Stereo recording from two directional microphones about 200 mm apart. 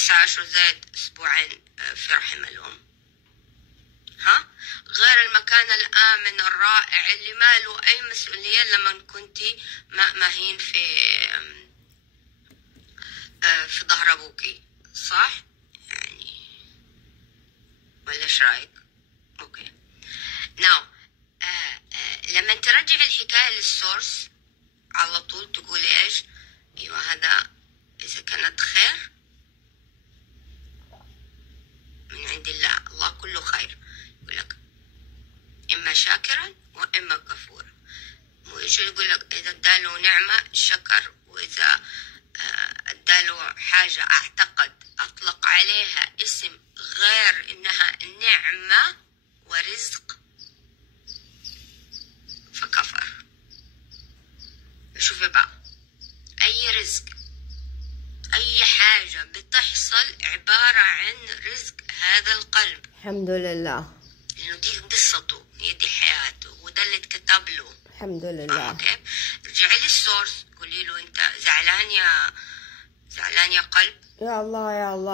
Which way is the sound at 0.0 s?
50° left (ahead or behind).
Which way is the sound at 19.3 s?
50° left (ahead or behind).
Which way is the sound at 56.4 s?
50° left (ahead or behind).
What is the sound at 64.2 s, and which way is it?
Speech, 50° left (ahead or behind).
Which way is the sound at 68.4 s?
50° left (ahead or behind).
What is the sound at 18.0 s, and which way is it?
Speech, 50° left (ahead or behind).